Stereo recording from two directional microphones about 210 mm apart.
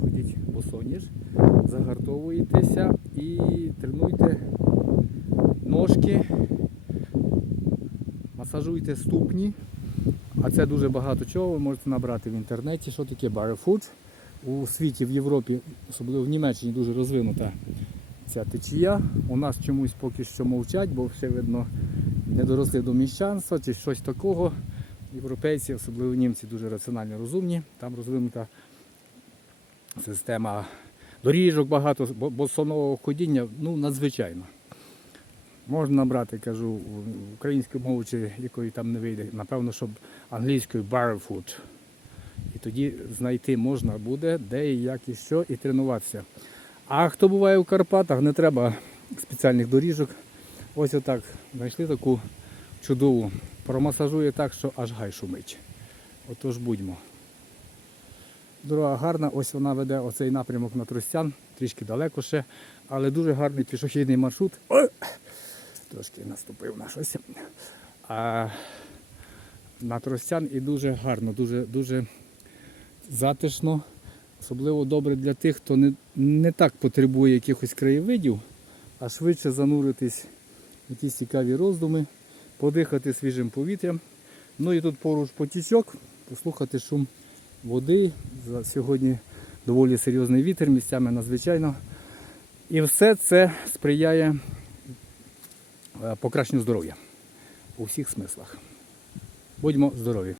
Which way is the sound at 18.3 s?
15° right (ahead or behind).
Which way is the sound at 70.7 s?
40° right (ahead or behind).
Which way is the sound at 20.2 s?
15° right (ahead or behind).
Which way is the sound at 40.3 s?
5° right (ahead or behind).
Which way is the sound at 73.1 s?
35° right (ahead or behind).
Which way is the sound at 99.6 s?
5° right (ahead or behind).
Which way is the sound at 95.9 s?
Centre (ahead or behind).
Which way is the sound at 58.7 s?
20° right (ahead or behind).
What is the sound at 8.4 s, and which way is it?
Speech, 5° right (ahead or behind).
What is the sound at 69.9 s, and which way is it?
Speech, 5° right (ahead or behind).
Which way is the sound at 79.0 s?
15° right (ahead or behind).